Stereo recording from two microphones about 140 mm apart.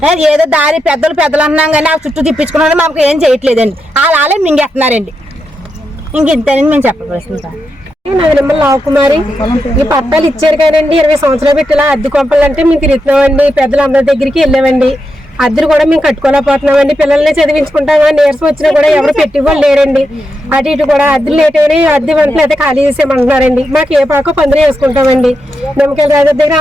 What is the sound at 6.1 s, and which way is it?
Speech, 10° right (ahead or behind).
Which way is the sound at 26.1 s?
20° right (ahead or behind).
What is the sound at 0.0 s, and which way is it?
Speech, 5° right (ahead or behind).